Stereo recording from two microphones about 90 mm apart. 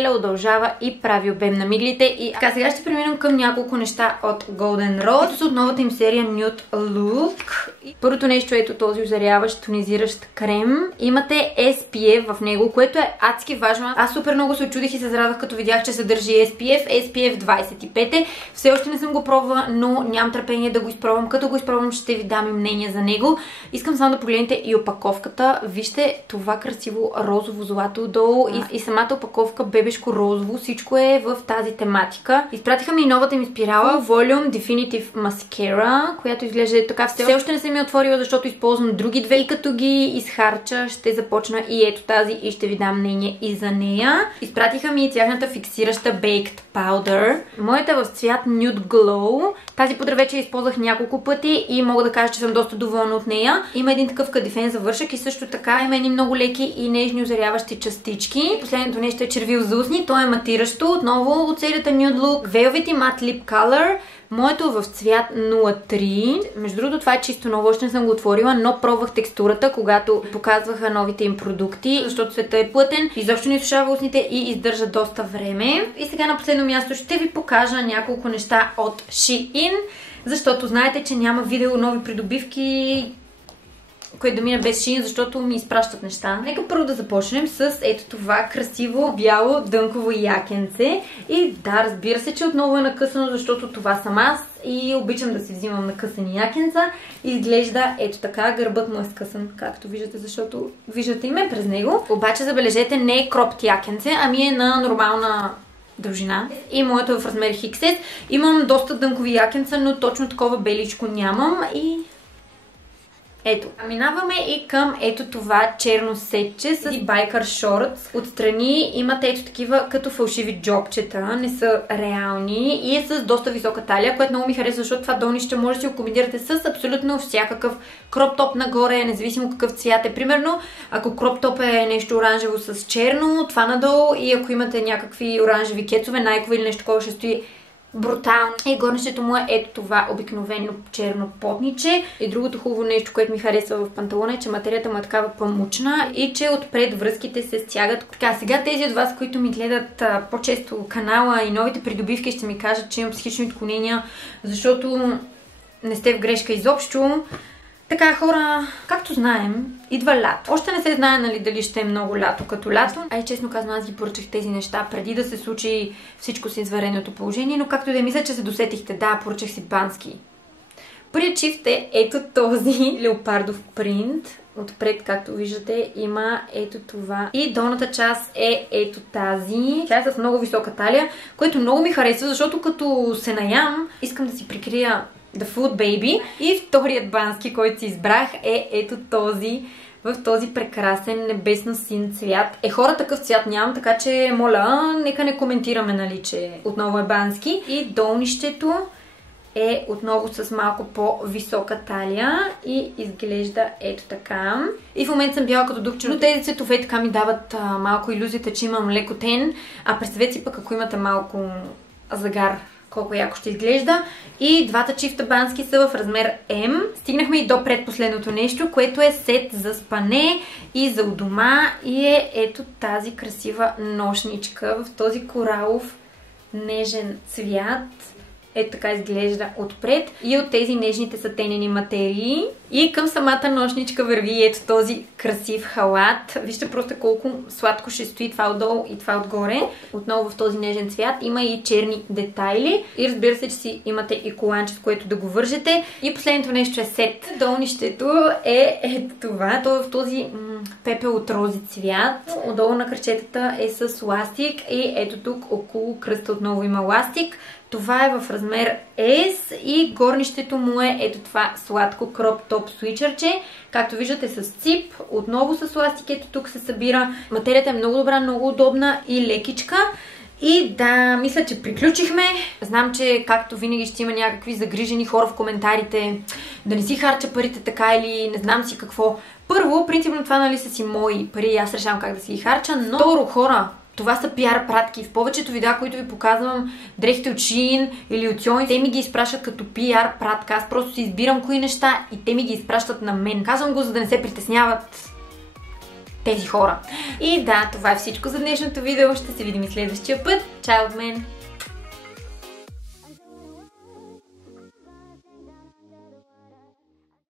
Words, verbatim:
удължава и прави обем на миглите. И така, сега ще преминем към няколко неща от Golden Rose с новата им серия Nude Look. Първото нещо е ето този озаряващ, тонизиращ крем. Имате ес пи еф в него, което е адски важно. Аз супер много се очудих и се зарадвах, като видях, че съдържи ес пи еф. ес пи еф двайсет и пет е. Все още не съм го пробвала, но нямам търпение да го изпробвам. Като го изпробвам, ще ви дам и мнение за него. Искам само да погледнете и опаковката. Вижте това красиво розово-злато отдолу и, и самата опаковка бебешко розово. Всичко е в тази тематика. Изпратиха ми и новата ми спирала Volume Definitive Mascara, която изглежда така. Все още не съм я отворила, защото използвам други две и като ги изхарча, ще започна и ето тази и ще ви дам мнение и за нея. Изпратиха ми и тяхната фиксираща Baked Powder. Моята в цвят Nude Glow. Тази пудра вече използвах няколко пъти и мога да кажа, че съм доста доволна от нея. Има един такъв кадифен завършък и също така има едни много леки и нежни озаряващи частички. Последното нещо е червил за устни. То е матиращо. Отново от серията Nude Look. Velvety Matte Lip Color. Моето в цвят нула три. Между другото, това е чисто ново, още не съм го отворила, но пробвах текстурата, когато показваха новите им продукти, защото цветът е плътен, изобщо не изсушава устните и издържа доста време. И сега на последно място ще ви покажа няколко неща от Shein, защото знаете, че няма видео нови придобивки, което да мина без Shein, защото ми изпращат неща. Нека първо да започнем с ето това красиво бяло дънково якенце. И да, разбира се, че отново е накъсано, защото това съм аз и обичам да си взимам накъсани якенца. Изглежда ето така, гърбът му е скъсан, както виждате, защото виждате и мен през него. Обаче забележете, не е кропт якенце, ами е на нормална дължина. И моето е в размер икс ес. Имам доста дънкови якенца, но точно такова беличко нямам и... Ето. Минаваме и към ето това черно сетче с Biker Shorts. Отстрани имате ето такива като фалшиви джобчета, не са реални и е с доста висока талия, което много ми харесва, защото това долнище може да си го комбинирате с абсолютно всякакъв кроп топ нагоре, независимо какъв цвят е. Примерно, ако кроп топ е нещо оранжево с черно, това надолу, и ако имате някакви оранжеви кецове, найкове или нещо такова, ще стои брутално. И горнището му е ето това обикновено черно потниче. И другото хубаво нещо, което ми харесва в панталона, е, че материята му е такава памучна и че отпред връзките се стягат. Така, сега тези от вас, които ми гледат по-често канала и новите придобивки, ще ми кажат, че имам психични отклонения, защото не сте в грешка изобщо. Така, хора, както знаем, идва лято. Още не се знае, нали, дали ще е много лято като лято. Ай, честно казвам, аз ги поръчах тези неща преди да се случи всичко с извънредното положение, но както и да мисля, че се досетихте, да, поръчах си бански Първият чифт е ето този леопардов принт. Отпред, както виждате, има ето това. И долната част е ето тази. Тя е с много висока талия, което много ми харесва, защото като се наям, искам да си прикрия The Food Baby. И вторият бански, който си избрах, е ето този, в този прекрасен небесно-син цвят. Е, хора, такъв цвят нямам, така че, моля, нека не коментираме, нали, че отново е бански. И долнището е отново с малко по-висока талия и изглежда ето така. И в момента съм бяла като духче, но тези цветове така ми дават а, малко илюзията, че имам леко тен. А представете си пък, ако имате малко загар, колко яко ще изглежда. И двата чифта бански са в размер М. Стигнахме и до предпоследното нещо, което е сет за спане и за у дома. И е ето тази красива нощничка в този коралов нежен цвят. Ето така изглежда отпред. И от тези нежните сатенени материи. И към самата нощничка върви ето този красив халат. Вижте просто колко сладко ще стои това отдолу и това отгоре. Отново в този нежен цвят. Има и черни детайли. И разбира се, че си имате и коланче, с което да го вържете. И последното нещо е сет. Долнището е ето това. То е в този пепел от рози цвят. Отдолу на кръчетата е с ластик. И ето тук около кръста отново има ластик. Това е в размер S и горнището му е ето това сладко кроп топ свичърче. Както виждате с цип, отново с ластик, ето тук се събира. Материята е много добра, много удобна и лекичка. И да, мисля, че приключихме. Знам, че както винаги ще има някакви загрижени хора в коментарите, да не си харча парите така или не знам си какво. Първо, принципно това, нали, са си мои пари, аз решавам как да си ги харча, но второ, хора, това са пиар пратки. В повечето видеа, които ви показвам, дрехите от Shein или от Йоин, те ми ги изпращат като пиар пратка. Аз просто си избирам кои неща и те ми ги изпращат на мен. Казвам го, за да не се притесняват тези хора. И да, това е всичко за днешното видео. Ще се видим и следващия път. Чао от мен!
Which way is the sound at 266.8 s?
5° left (ahead or behind).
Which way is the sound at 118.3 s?
10° left (ahead or behind).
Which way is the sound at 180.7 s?
5° left (ahead or behind).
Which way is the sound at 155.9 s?
5° left (ahead or behind).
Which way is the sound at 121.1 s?
Centre (ahead or behind).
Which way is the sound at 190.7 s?
10° left (ahead or behind).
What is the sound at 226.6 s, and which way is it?
Speech, 10° left (ahead or behind).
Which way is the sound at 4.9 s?
15° left (ahead or behind).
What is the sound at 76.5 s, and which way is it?
A woman's voice, 15° right (ahead or behind).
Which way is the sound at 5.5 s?
5° left (ahead or behind).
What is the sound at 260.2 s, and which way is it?
A woman's voice, centre (ahead or behind).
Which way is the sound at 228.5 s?
15° left (ahead or behind).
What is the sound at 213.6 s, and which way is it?
Speech, 15° left (ahead or behind).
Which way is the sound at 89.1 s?
10° left (ahead or behind).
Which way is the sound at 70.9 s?
10° left (ahead or behind).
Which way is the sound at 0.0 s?
15° left (ahead or behind).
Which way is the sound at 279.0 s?
20° right (ahead or behind).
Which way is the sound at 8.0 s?
10° left (ahead or behind).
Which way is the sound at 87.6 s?
Centre (ahead or behind).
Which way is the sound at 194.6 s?
10° left (ahead or behind).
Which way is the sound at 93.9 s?
Centre (ahead or behind).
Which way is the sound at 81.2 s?
15° right (ahead or behind).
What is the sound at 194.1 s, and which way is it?
Speech, 15° right (ahead or behind).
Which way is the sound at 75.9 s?
5° right (ahead or behind).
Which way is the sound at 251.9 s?
10° left (ahead or behind).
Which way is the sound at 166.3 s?
5° left (ahead or behind).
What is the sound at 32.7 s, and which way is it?
Speech, 10° left (ahead or behind).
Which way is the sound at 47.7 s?
15° left (ahead or behind).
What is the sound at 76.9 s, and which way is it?
A woman's voice, 5° right (ahead or behind).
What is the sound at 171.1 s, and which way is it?
Speech, 5° left (ahead or behind).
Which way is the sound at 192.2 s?
15° left (ahead or behind).